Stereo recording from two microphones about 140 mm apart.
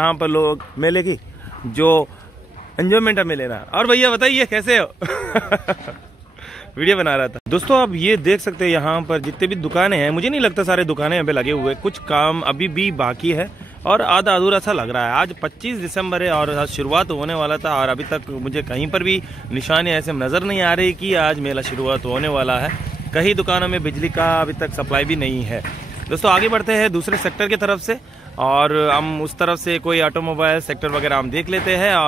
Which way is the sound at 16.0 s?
Centre (ahead or behind).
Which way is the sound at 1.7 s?
15° left (ahead or behind).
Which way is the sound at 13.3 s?
10° left (ahead or behind).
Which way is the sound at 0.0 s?
10° left (ahead or behind).